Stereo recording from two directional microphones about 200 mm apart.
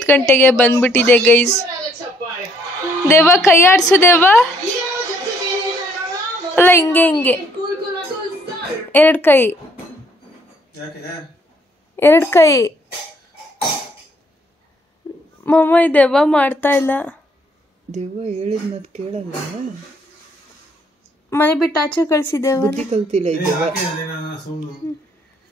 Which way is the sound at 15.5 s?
10° left (ahead or behind).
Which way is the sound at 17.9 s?
35° right (ahead or behind).